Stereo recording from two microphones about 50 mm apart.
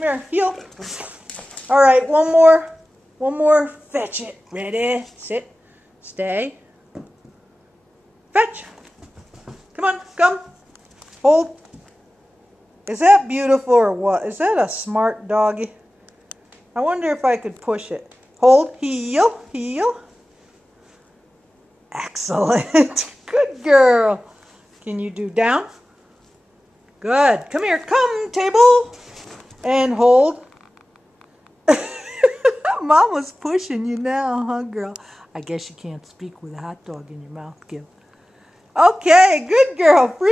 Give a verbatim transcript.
Come here, heel. All right, one more. One more. Fetch it. Ready? Sit. Stay. Fetch. Come on, come. Hold. Is that beautiful or what? Is that a smart doggy? I wonder if I could push it. Hold. Heel. Heel. Excellent. Good girl. Can you do down? Good. Come here. Come, table. And hold. Mama's pushing you now, huh, girl? I guess you can't speak with a hot dog in your mouth, Gil. Okay, good girl.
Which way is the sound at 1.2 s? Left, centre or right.
Left.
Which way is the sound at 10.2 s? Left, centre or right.
Right.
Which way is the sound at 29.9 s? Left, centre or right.
Centre.